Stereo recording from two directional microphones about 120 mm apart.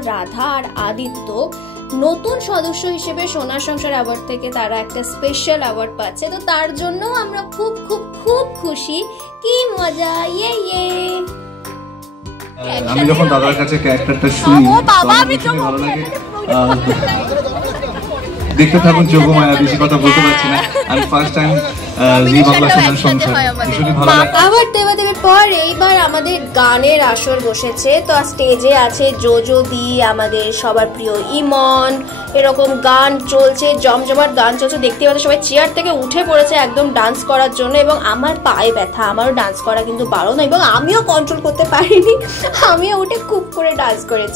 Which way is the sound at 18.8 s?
15° right (ahead or behind).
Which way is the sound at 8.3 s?
55° left (ahead or behind).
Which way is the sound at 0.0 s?
50° left (ahead or behind).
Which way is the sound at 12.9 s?
20° right (ahead or behind).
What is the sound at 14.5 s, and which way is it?
Speech, centre (ahead or behind).